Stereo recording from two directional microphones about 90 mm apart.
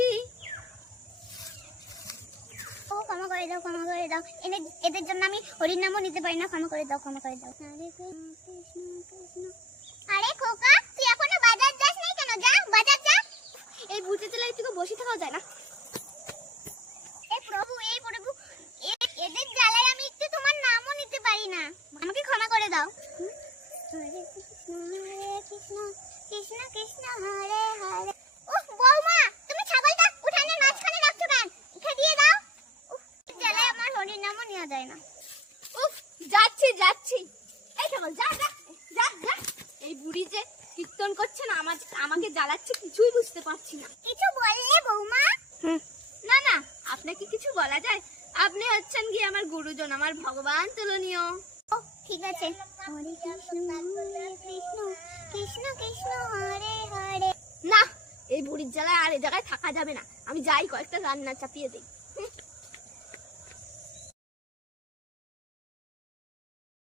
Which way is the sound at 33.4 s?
15° right (ahead or behind).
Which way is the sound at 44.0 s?
20° right (ahead or behind).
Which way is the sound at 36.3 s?
10° right (ahead or behind).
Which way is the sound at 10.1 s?
Centre (ahead or behind).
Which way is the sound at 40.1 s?
10° right (ahead or behind).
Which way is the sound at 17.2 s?
20° right (ahead or behind).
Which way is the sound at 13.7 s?
5° right (ahead or behind).